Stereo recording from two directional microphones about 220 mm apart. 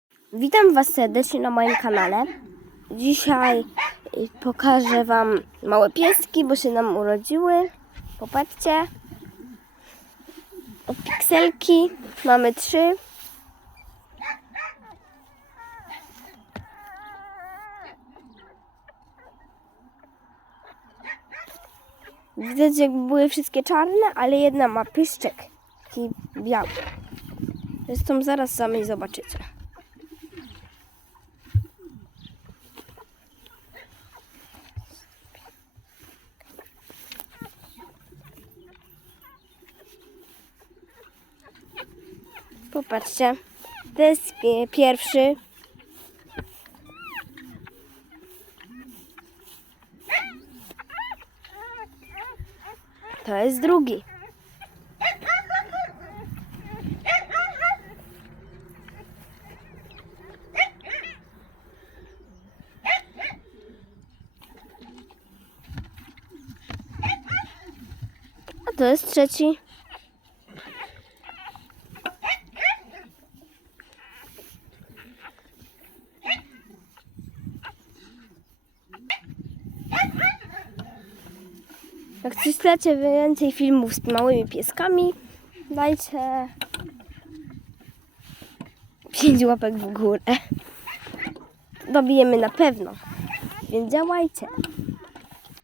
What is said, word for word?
Witam Was serdecznie na moim kanale. Dzisiaj pokażę Wam małe pieski, bo się nam urodziły. Popatrzcie. O, pikselki. Mamy trzy. Widać, jak były wszystkie czarne, ale jedna ma pyszczek taki biały. Zresztą zaraz sami zobaczycie. Popatrzcie, to jest pierwszy. To jest drugi. A to jest trzeci. Jak chcecie więcej filmów z małymi pieskami, dajcie pięć łapek w górę. Dobijemy na pewno, więc działajcie.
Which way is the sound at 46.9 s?
10° left (ahead or behind).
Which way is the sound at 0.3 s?
10° right (ahead or behind).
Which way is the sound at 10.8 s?
5° right (ahead or behind).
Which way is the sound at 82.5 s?
5° right (ahead or behind).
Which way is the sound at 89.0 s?
Centre (ahead or behind).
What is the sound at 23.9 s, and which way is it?
Speech, 10° right (ahead or behind).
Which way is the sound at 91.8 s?
10° right (ahead or behind).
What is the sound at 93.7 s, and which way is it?
Speech, 15° left (ahead or behind).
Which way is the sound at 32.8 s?
25° right (ahead or behind).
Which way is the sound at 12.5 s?
5° right (ahead or behind).